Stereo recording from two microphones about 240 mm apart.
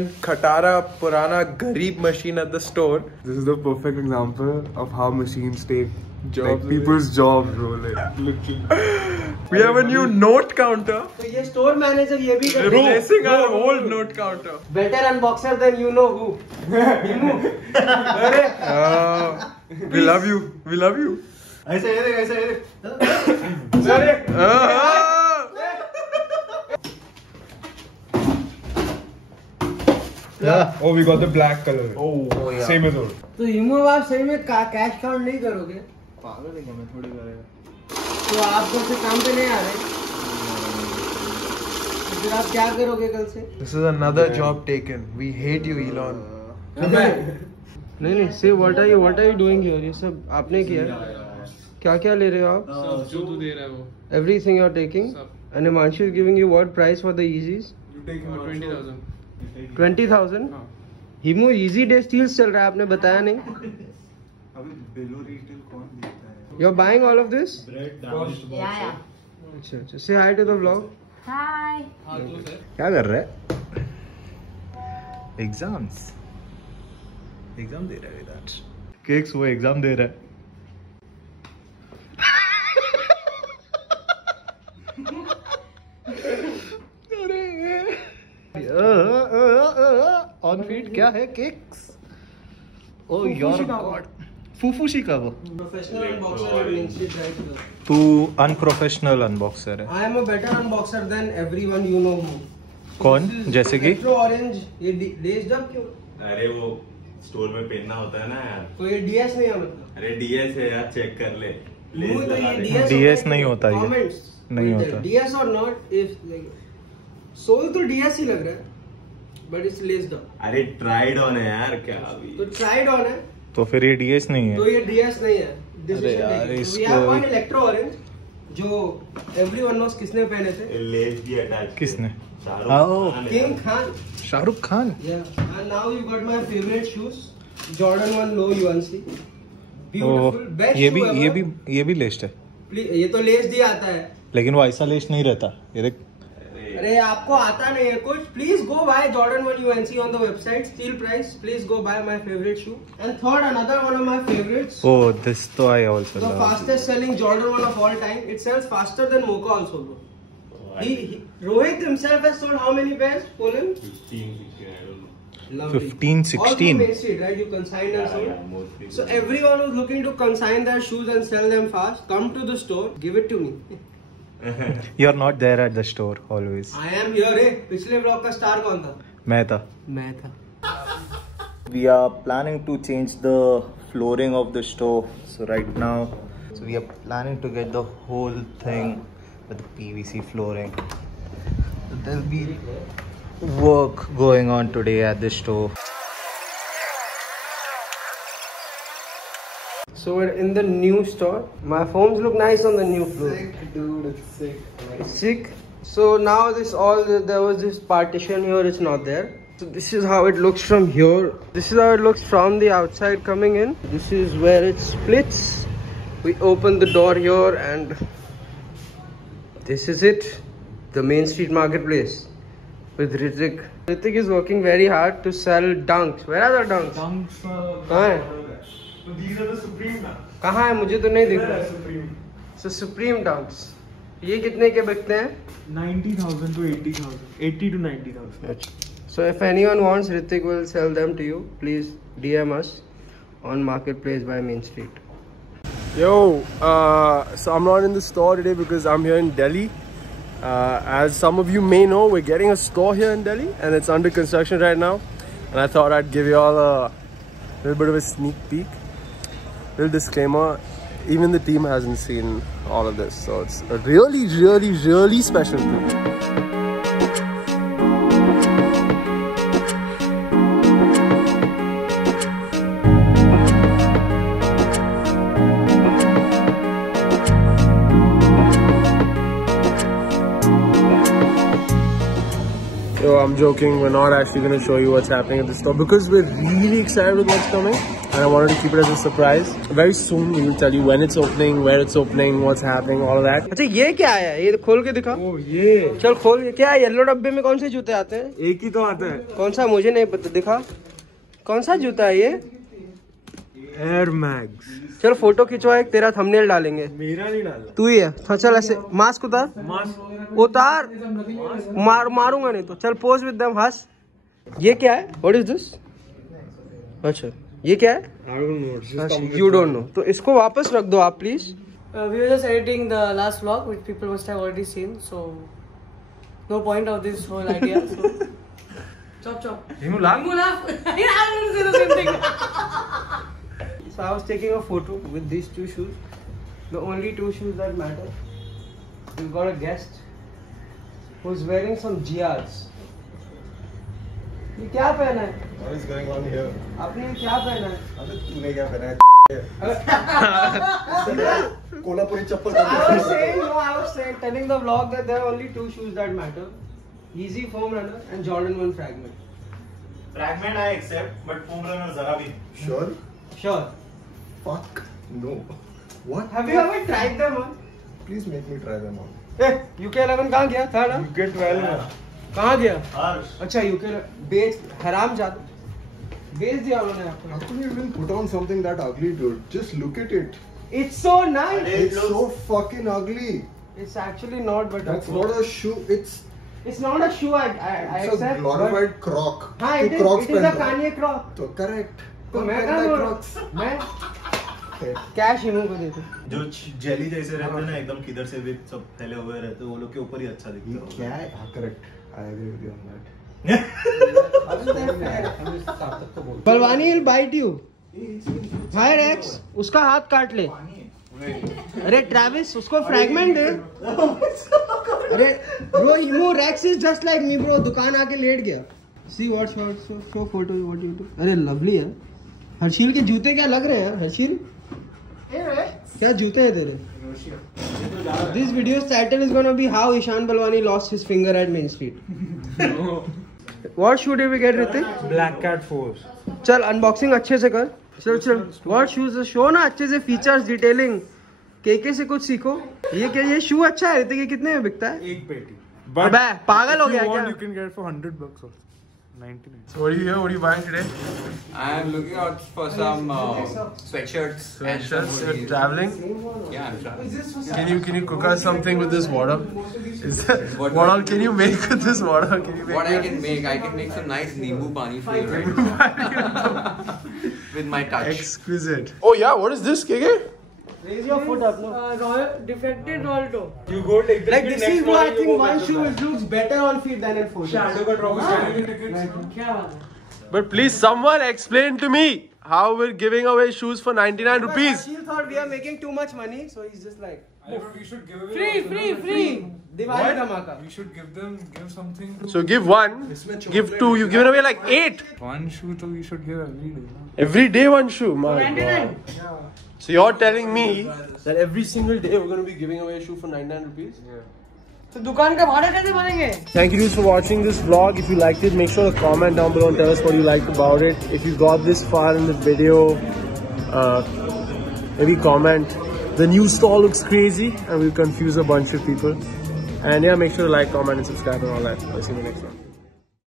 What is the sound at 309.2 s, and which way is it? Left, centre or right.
A man's voice, centre.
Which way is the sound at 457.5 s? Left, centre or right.
Centre.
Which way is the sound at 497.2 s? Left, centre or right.
Centre.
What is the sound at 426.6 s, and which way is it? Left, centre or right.
Speech, centre.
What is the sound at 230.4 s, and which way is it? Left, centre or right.
A man's voice, centre.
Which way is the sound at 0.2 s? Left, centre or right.
Centre.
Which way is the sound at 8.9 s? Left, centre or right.
Centre.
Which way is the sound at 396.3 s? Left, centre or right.
Centre.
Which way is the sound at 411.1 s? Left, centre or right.
Centre.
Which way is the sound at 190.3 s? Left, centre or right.
Centre.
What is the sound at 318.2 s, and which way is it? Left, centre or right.
Speech, right.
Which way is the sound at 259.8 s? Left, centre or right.
Centre.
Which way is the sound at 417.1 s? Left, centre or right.
Centre.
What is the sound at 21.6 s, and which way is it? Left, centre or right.
Speech, centre.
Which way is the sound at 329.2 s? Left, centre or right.
Centre.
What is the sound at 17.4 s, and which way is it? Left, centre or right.
Speech, centre.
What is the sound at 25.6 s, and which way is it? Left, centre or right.
Laughter, centre.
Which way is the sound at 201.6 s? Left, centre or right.
Centre.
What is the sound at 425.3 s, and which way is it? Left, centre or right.
Speech, centre.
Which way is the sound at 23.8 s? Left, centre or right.
Centre.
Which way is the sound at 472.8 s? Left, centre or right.
Centre.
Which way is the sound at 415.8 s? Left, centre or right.
Centre.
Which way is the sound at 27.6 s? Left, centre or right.
Centre.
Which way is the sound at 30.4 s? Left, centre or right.
Centre.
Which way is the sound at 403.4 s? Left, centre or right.
Centre.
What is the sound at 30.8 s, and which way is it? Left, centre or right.
A man's voice, right.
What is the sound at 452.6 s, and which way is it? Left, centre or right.
Speech, centre.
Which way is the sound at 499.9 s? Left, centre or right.
Centre.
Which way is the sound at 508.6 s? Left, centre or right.
Centre.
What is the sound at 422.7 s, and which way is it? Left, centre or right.
A man's voice, centre.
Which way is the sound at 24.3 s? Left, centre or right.
Centre.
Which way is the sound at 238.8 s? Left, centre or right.
Centre.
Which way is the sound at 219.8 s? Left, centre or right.
Centre.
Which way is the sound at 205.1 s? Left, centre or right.
Centre.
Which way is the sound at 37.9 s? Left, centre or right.
Centre.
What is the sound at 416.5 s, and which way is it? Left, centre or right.
Speech, centre.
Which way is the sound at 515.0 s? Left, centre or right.
Centre.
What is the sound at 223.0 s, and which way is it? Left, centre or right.
A man's voice, centre.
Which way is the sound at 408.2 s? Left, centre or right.
Centre.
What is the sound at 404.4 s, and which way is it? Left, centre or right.
Speech, centre.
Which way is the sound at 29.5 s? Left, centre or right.
Centre.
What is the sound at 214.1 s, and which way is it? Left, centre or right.
A man's voice, centre.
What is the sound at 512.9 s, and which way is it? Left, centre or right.
Music, centre.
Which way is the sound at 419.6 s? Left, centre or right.
Centre.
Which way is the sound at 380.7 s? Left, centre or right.
Centre.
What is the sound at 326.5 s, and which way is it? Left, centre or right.
A woman's voice, centre.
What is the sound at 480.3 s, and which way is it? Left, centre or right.
A man's voice, centre.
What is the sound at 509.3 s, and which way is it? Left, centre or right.
Speech, centre.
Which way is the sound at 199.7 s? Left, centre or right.
Centre.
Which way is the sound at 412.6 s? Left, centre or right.
Centre.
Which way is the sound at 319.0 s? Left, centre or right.
Centre.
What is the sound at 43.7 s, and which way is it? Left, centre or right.
A man's voice, centre.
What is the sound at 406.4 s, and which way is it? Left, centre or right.
A man's voice, left.